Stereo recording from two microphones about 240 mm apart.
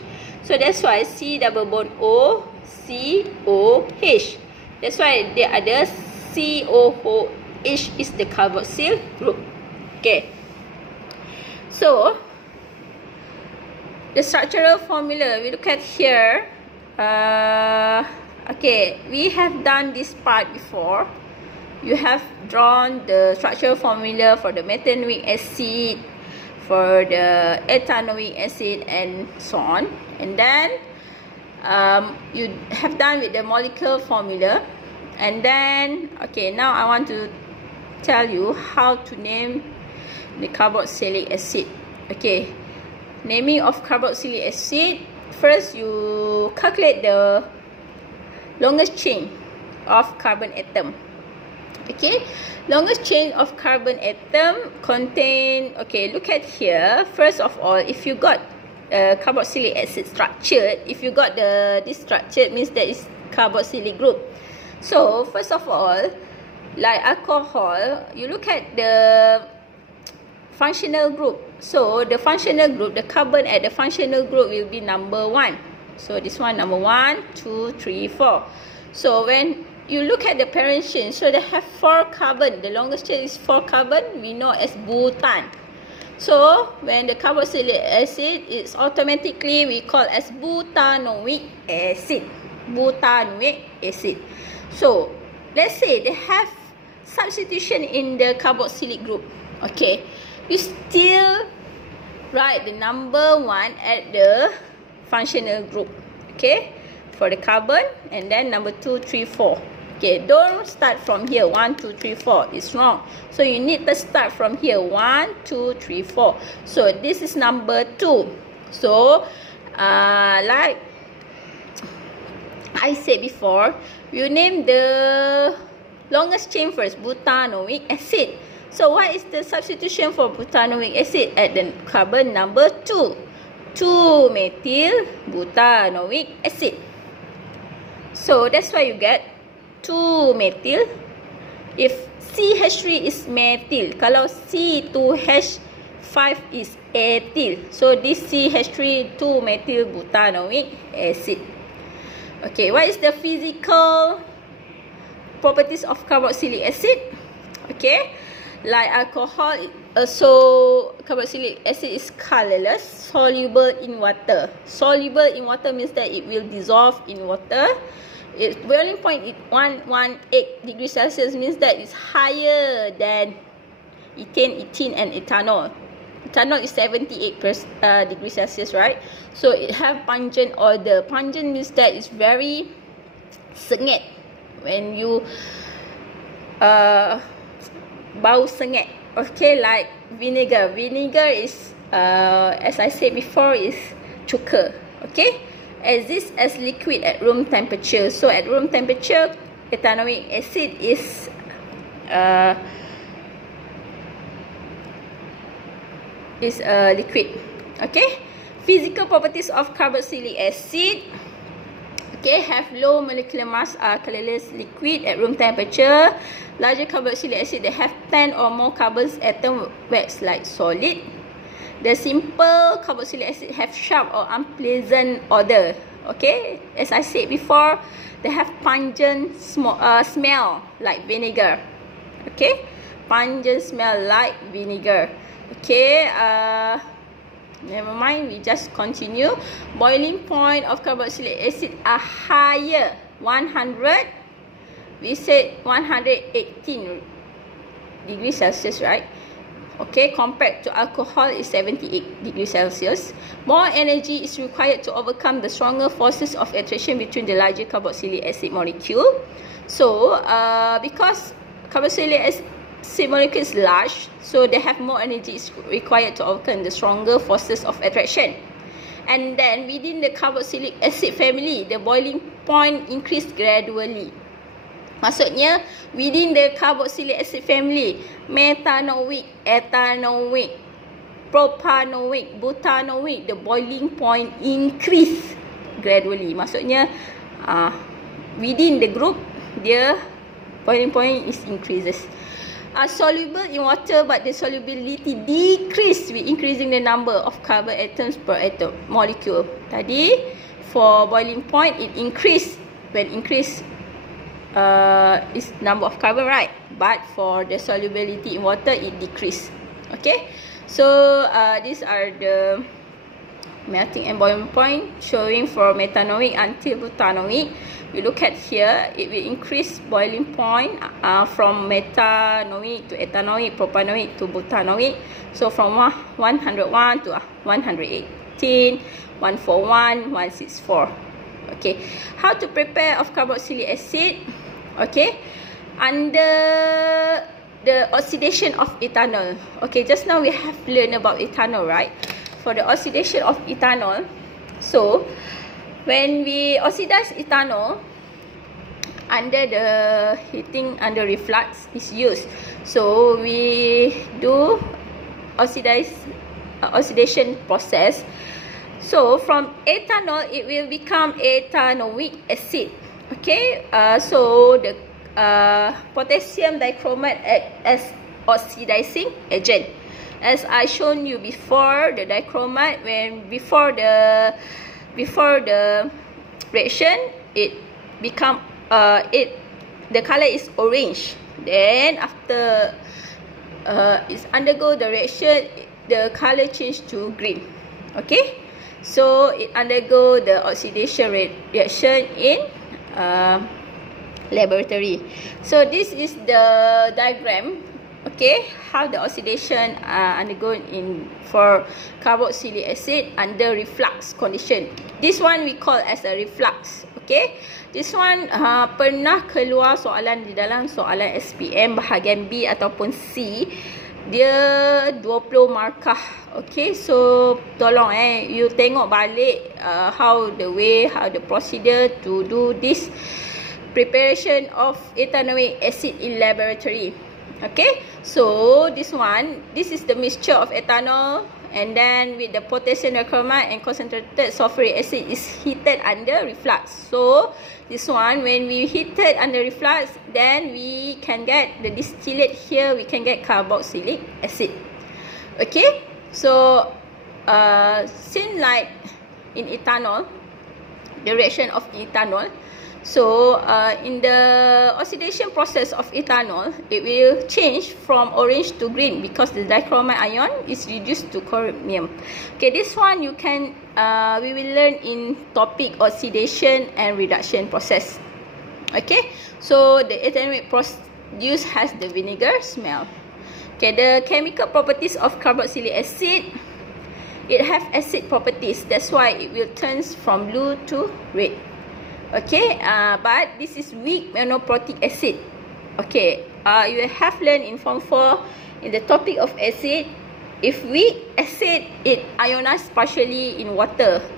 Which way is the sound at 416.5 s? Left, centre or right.
Left.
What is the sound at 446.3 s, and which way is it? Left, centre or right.
A woman's voice, left.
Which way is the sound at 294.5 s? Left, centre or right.
Left.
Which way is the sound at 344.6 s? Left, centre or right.
Left.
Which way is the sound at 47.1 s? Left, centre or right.
Left.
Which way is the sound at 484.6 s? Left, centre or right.
Left.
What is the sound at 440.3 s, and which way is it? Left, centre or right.
A woman's voice, left.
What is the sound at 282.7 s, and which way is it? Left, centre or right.
A man's voice, left.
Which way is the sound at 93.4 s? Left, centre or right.
Left.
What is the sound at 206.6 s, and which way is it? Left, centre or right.
A woman's voice, left.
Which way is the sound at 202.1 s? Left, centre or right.
Left.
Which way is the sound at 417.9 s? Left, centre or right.
Left.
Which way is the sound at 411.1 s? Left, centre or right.
Left.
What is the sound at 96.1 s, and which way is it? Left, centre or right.
A woman's voice, left.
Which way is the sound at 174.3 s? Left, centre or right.
Left.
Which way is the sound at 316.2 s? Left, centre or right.
Left.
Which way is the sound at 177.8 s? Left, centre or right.
Left.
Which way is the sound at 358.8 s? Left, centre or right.
Left.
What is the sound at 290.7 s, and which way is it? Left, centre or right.
A man's voice, left.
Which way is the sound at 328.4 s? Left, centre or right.
Left.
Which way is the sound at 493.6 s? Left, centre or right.
Centre.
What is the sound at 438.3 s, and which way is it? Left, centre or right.
A woman's voice, left.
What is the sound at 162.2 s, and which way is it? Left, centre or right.
A woman's voice, left.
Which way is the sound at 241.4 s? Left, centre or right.
Centre.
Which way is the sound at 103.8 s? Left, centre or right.
Left.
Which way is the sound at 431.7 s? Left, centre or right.
Left.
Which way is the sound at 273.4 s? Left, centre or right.
Centre.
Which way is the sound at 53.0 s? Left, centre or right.
Left.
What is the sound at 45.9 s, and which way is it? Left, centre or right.
A woman's voice, left.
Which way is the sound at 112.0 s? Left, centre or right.
Left.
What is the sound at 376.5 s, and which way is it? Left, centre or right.
A woman's voice, left.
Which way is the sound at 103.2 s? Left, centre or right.
Centre.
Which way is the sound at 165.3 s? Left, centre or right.
Left.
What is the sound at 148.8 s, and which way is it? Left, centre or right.
A woman's voice, left.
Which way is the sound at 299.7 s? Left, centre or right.
Left.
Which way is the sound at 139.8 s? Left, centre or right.
Left.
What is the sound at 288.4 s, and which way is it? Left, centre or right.
A man's voice, left.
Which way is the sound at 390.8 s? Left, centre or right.
Left.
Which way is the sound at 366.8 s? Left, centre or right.
Left.